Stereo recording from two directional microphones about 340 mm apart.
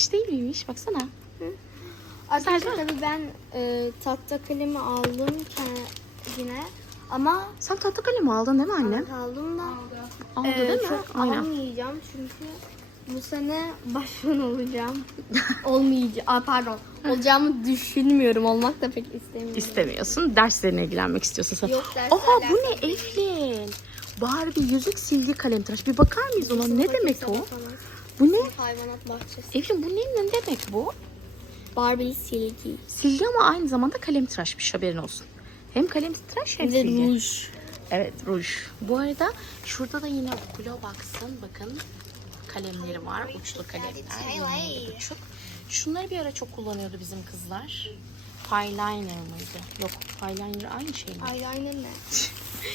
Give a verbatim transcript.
Değil miymiş? Baksana. Hı. Arkadaşlar tabii ben e, tahta kalemi aldım yine. Ama sen tahta kalemi aldın değil mi annem? Aldım da. Aldı. Aldı e, değil mi? Çok Aynen. almayacağım çünkü bu sene başkan olacağım. Olmayacağım. Aa, pardon. Olacağımı düşünmüyorum. Olmak da pek istemiyorum. İstemiyorsun. Derslerine ilgilenmek istiyorsun sen. Yok, derslerle. Oha bu ne Eflin? Barbie yüzük silgi kalem tıraş. Bir bakar mıyız ona? Ne demek o? Falan. Bu ne? Hayvanat bahçesi. Eflin bu ne, ne demek bu? Barbie silgi. Silgi ama aynı zamanda kalem tıraşmış, haberin olsun. Hem kalem tıraş hem silgi. Ruj. Evet, ruj. Bu arada şurada da yine Globox'ın bakın kalemleri var. Uçlu kalemler. Uçuk. Şunları bir ara çok kullanıyordu bizim kızlar. Eyeliner mıydı? Yok, eyeliner aynı şey mi? Eyeliner ne?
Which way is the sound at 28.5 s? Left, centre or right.
Left.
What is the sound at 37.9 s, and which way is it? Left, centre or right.
Speech, centre.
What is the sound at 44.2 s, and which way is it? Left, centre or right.
A child's voice, left.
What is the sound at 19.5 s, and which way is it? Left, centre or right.
A woman's voice, centre.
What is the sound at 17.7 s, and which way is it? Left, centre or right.
Speech, left.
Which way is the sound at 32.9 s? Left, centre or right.
Centre.